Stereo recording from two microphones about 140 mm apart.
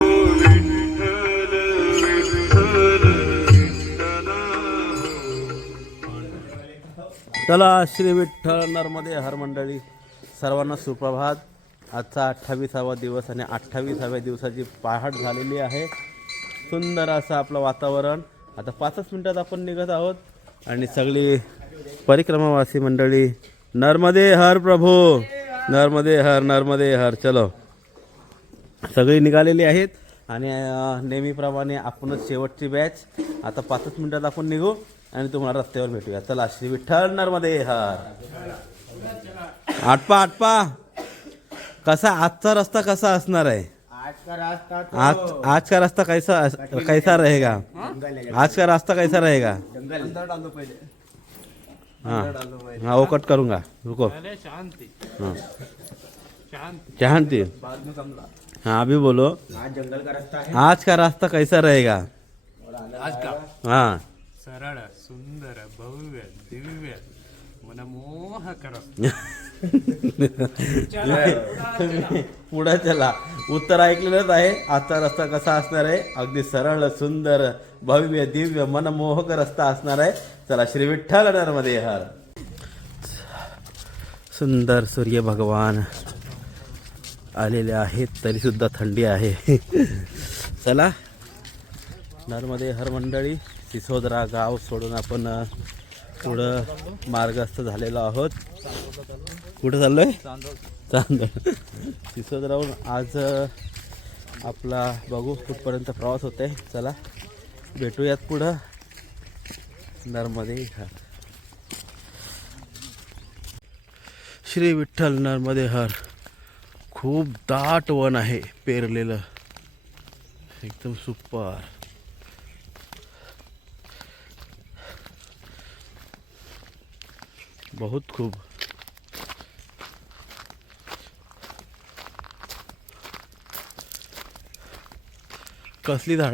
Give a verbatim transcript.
चला श्री विठ्ठल नर्मदे हर मंडळी, सर्वांना सुप्रभात. आजचा अठ्ठावीसावा दिवस आणि अठ्ठावीसाव्या दिवसाची पहाट झालेली आहे. सुंदर असं आपलं वातावरण. आता पाचच मिनटात आपण निघत आहोत आणि सगळी परिक्रमावासी मंडळी नर्मदे हर प्रभू, नर्मदे हर, नर्मदे हर. चलो सगळी निघालेली आहेत आणि नेहमीप्रमाणे आपणच शेवटची बॅच. आता पाचच मिनटात आपण निघू आणि तुम्हाला रस्त्यावर भेटूया. चला श्री विठ्ठल नर्मदे हर. आटपा आटपा. कसा आजचा रस्ता कसा असणार आहे? आज का रास्ता आज आज का रास्ता कैसा कैसा रहेगा? आज का रास्ता कैसा रहेगा? हाँ हाँ वो कट करूँगा, रुको. शांति हाँ शांति. हाँ अभी बोलो. आज जंगल का रास्ता है. आज का रास्ता कैसा रहेगा? आज का हाँ सरळ, सुंदर, भव्य, दिव्य, मनमोहक पुढे चला. उत्तर ऐकलेलंच आहे. आजचा रस्ता कसा असणार आहे? अगदी सरळ, सुंदर, भव्य, दिव्य, मनमोहक रस्ता असणार आहे. चला श्री विठ्ठल नर्मदे हर. सुंदर सूर्य भगवान आलेले आहेत, तरी सुद्धा थंडी आहे. चला नर्मदे हर मंडळी, सिसोदरा गाव सोडून आपण पुढं मार्गस्थ झालेलो आहोत. कुठं चाललोय? चांदोड. सिसोदराहून आज आपला बघू कुठपर्यंत प्रवास होत आहे. चला भेटूयात पुढं. नर्मदे हर. श्री विठ्ठल नर्मदे हर. खूप दाट वन आहे पेरलेलं, एकदम सुपर. बहुत खूब. कसली झाड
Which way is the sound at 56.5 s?
Centre (ahead or behind).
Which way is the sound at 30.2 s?
40° left (ahead or behind).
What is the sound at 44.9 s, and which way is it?
A man's voice, centre (ahead or behind).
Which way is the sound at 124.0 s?
30° right (ahead or behind).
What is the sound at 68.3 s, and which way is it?
Speech, centre (ahead or behind).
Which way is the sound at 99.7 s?
70° left (ahead or behind).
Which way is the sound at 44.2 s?
45° left (ahead or behind).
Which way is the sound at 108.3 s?
25° left (ahead or behind).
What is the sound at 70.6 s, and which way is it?
Speech, 65° left (ahead or behind).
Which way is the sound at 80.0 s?
35° left (ahead or behind).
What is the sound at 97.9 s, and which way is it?
Speech, 45° left (ahead or behind).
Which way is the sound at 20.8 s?
70° left (ahead or behind).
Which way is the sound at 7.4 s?
15° left (ahead or behind).